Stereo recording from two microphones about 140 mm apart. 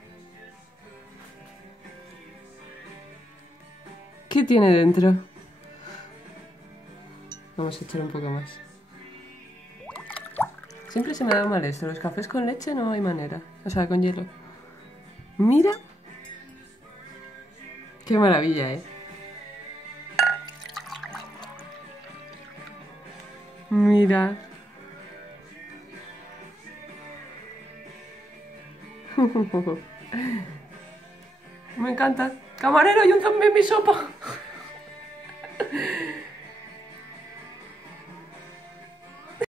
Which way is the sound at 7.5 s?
40° left (ahead or behind).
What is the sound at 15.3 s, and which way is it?
Speech, 20° left (ahead or behind).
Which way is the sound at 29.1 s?
30° left (ahead or behind).